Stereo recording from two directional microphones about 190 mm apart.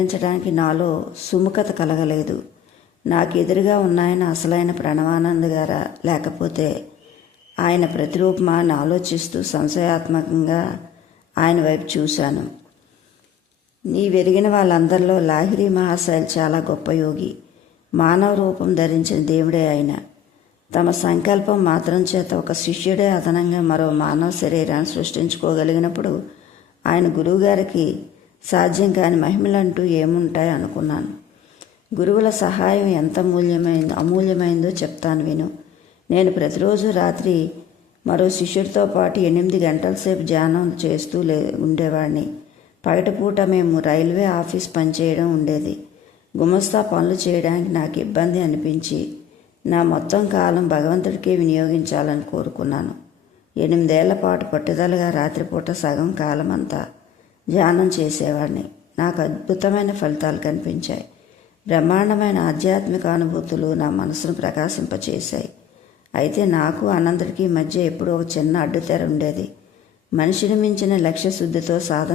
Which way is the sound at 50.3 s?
40° left (ahead or behind).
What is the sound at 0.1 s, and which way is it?
Speech, 30° left (ahead or behind).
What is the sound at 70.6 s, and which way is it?
Speech, 40° left (ahead or behind).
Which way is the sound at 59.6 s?
40° left (ahead or behind).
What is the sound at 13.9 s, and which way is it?
Speech, 35° left (ahead or behind).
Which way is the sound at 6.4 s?
40° left (ahead or behind).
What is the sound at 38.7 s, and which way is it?
Speech, 35° left (ahead or behind).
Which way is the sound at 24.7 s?
40° left (ahead or behind).